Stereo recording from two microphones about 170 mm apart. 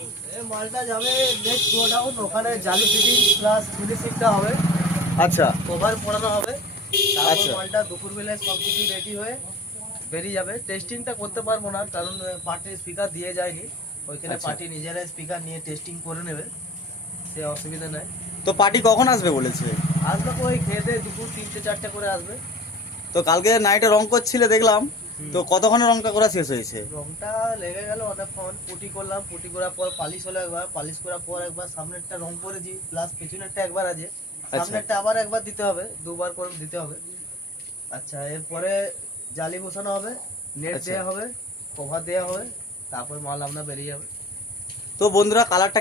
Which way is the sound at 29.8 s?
5° left (ahead or behind).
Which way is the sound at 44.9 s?
20° left (ahead or behind).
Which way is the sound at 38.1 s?
15° left (ahead or behind).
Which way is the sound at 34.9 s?
10° left (ahead or behind).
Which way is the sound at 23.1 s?
20° left (ahead or behind).